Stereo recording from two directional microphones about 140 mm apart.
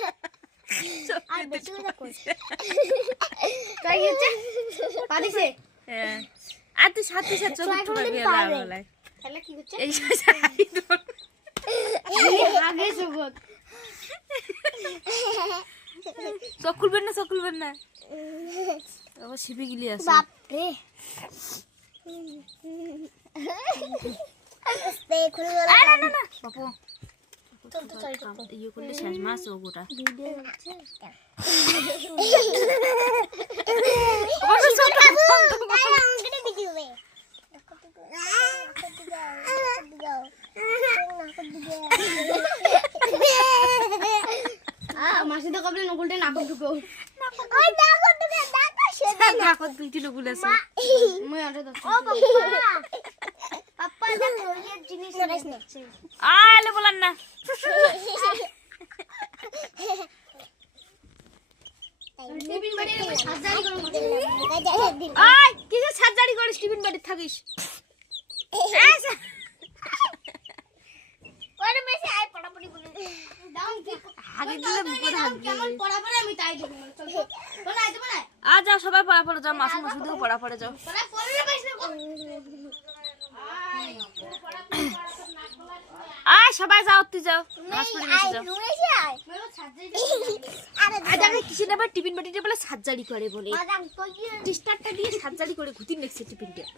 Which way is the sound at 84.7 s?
20° left (ahead or behind).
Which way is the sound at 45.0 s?
40° right (ahead or behind).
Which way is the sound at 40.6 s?
60° right (ahead or behind).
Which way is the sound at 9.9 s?
Centre (ahead or behind).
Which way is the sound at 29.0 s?
50° left (ahead or behind).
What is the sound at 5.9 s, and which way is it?
Speech, centre (ahead or behind).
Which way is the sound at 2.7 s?
25° right (ahead or behind).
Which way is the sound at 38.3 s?
50° right (ahead or behind).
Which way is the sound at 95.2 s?
25° right (ahead or behind).